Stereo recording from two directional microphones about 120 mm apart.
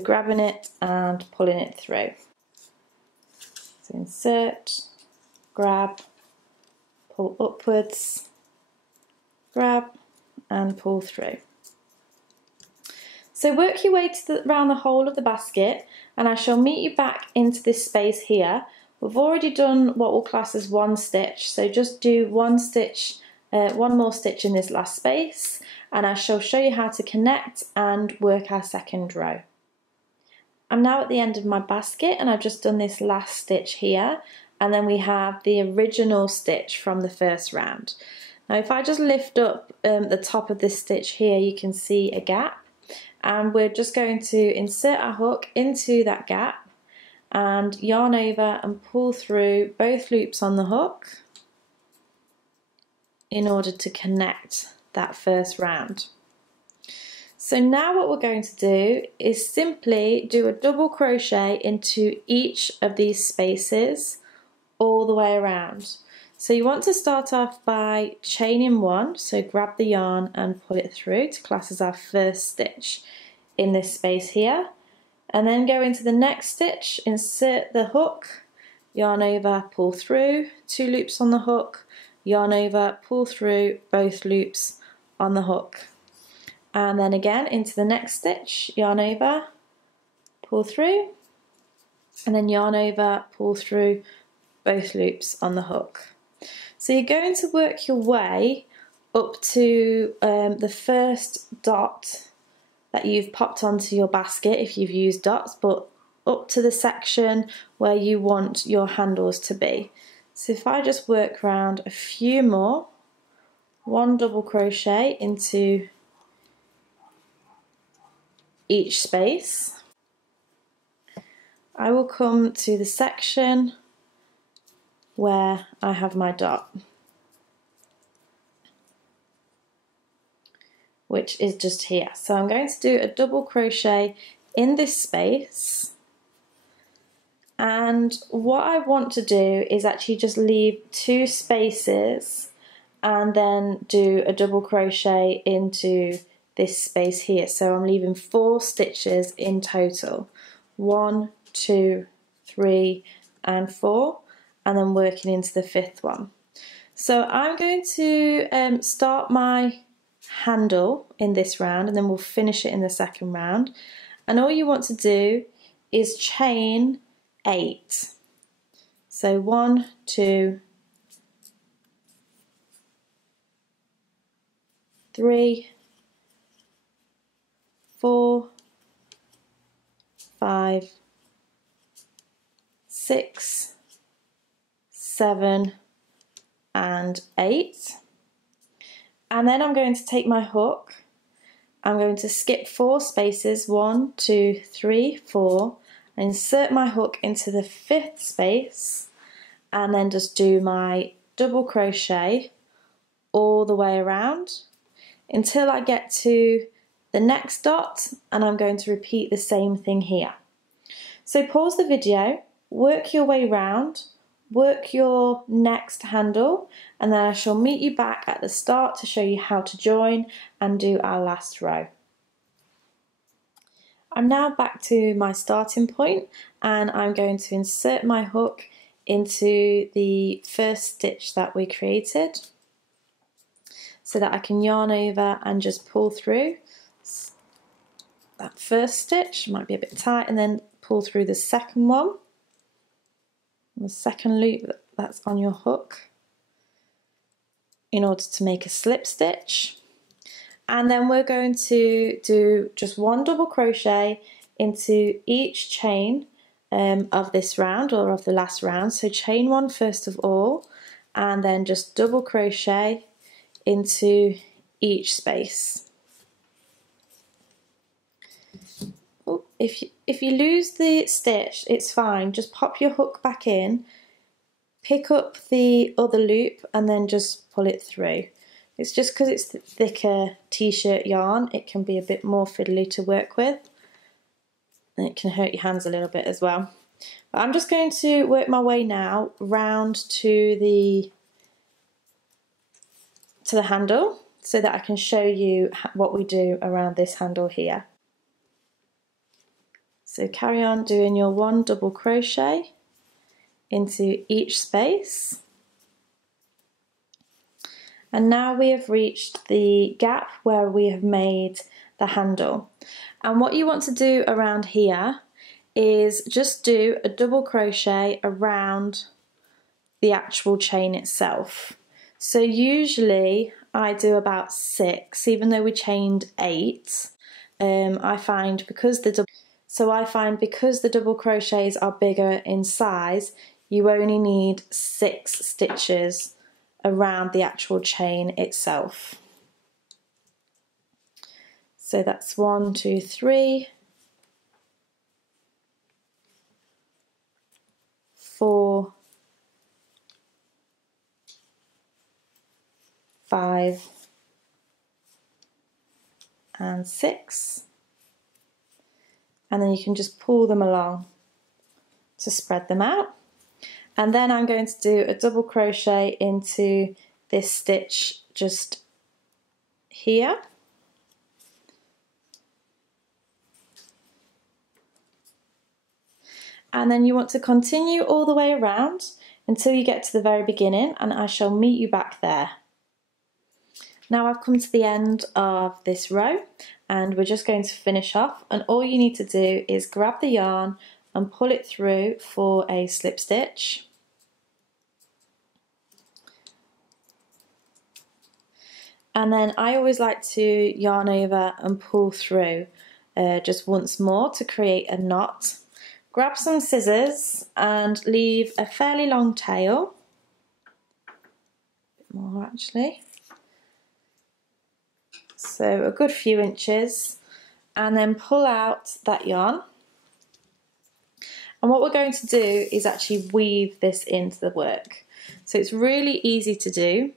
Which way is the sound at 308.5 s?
40° right (ahead or behind).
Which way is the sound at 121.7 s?
40° right (ahead or behind).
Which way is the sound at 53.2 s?
40° right (ahead or behind).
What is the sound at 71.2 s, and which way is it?
Speech, 40° right (ahead or behind).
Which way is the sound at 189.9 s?
35° right (ahead or behind).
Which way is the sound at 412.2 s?
45° right (ahead or behind).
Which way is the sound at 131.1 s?
40° right (ahead or behind).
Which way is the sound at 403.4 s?
40° right (ahead or behind).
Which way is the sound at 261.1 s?
40° right (ahead or behind).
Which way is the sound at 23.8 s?
35° right (ahead or behind).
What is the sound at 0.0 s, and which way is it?
Speech, 40° right (ahead or behind).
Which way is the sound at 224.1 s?
35° right (ahead or behind).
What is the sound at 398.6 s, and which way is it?
Speech, 40° right (ahead or behind).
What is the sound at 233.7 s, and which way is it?
Speech, 40° right (ahead or behind).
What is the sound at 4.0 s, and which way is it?
Speech, 40° right (ahead or behind).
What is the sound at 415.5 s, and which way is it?
A woman's voice, 35° right (ahead or behind).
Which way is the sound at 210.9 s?
40° right (ahead or behind).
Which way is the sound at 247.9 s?
35° right (ahead or behind).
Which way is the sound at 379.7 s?
40° right (ahead or behind).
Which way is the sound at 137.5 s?
40° right (ahead or behind).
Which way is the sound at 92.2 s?
40° right (ahead or behind).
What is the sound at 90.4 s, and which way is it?
Speech, 40° right (ahead or behind).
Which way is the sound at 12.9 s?
35° right (ahead or behind).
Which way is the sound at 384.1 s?
40° right (ahead or behind).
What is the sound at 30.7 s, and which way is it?
Speech, 35° right (ahead or behind).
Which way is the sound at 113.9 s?
40° right (ahead or behind).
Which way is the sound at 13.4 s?
35° right (ahead or behind).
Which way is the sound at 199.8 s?
40° right (ahead or behind).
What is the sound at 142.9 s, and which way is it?
Speech, 35° right (ahead or behind).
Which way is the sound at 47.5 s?
40° right (ahead or behind).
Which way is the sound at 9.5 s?
40° right (ahead or behind).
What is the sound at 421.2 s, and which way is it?
A woman's voice, 40° right (ahead or behind).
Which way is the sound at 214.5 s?
40° right (ahead or behind).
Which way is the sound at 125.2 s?
40° right (ahead or behind).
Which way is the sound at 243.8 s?
40° right (ahead or behind).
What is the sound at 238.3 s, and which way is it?
Speech, 40° right (ahead or behind).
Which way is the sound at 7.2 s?
50° right (ahead or behind).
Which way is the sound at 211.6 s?
35° right (ahead or behind).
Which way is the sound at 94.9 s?
40° right (ahead or behind).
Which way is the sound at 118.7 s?
40° right (ahead or behind).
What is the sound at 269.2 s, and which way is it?
Speech, 40° right (ahead or behind).